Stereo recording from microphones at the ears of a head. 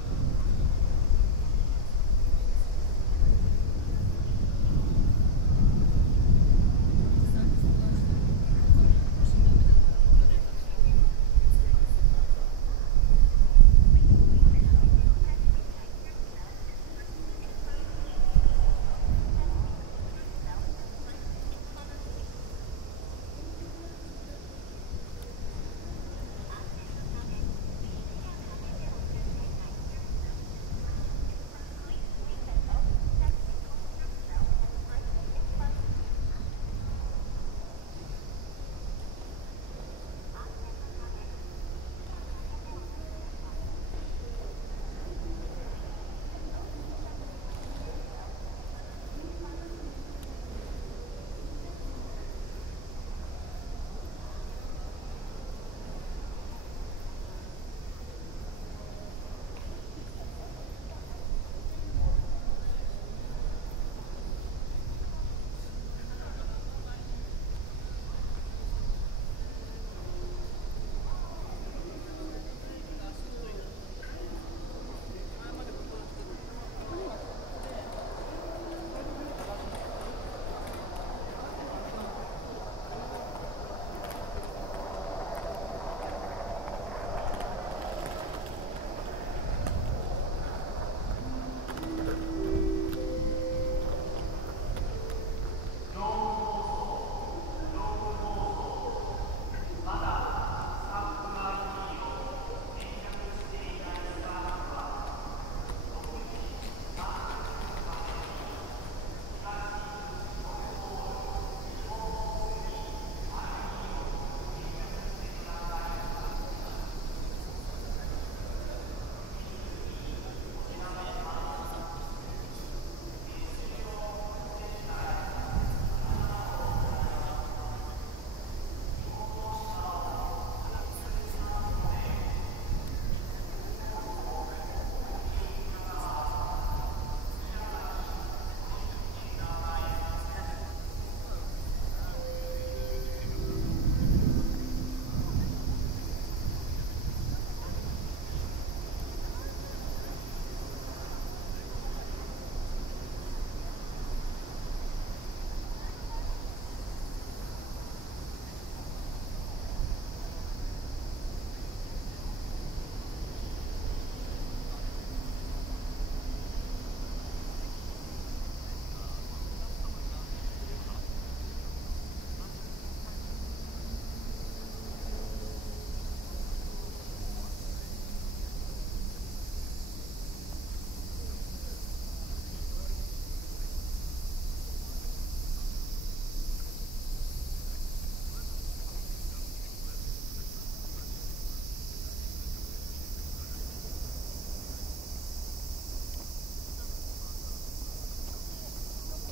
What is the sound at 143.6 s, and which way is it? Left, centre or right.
Vehicle, right.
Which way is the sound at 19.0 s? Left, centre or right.
Right.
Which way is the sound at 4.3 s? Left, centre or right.
Right.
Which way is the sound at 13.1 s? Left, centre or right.
Right.